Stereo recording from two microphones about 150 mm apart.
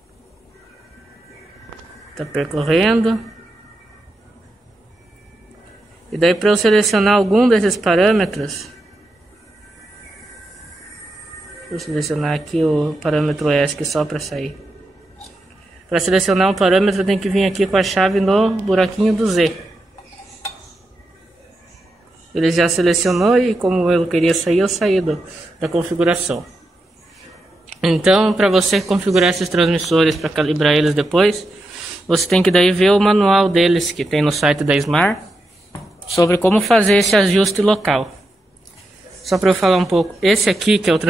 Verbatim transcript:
Tá percorrendo. E daí para eu selecionar algum desses parâmetros, vou selecionar aqui o parâmetro E S C só para sair. Para selecionar um parâmetro tem que vir aqui com a chave no buraquinho do Z. Ele já selecionou e como eu queria sair, eu saí do, da configuração. Então, para você configurar esses transmissores para calibrar eles depois, você tem que daí ver o manual deles que tem no site da Smar sobre como fazer esse ajuste local. Só para eu falar um pouco, esse aqui que é o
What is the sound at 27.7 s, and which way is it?
Speech, centre (ahead or behind).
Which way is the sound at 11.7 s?
Centre (ahead or behind).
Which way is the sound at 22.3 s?
Centre (ahead or behind).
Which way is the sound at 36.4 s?
5° left (ahead or behind).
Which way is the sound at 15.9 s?
Centre (ahead or behind).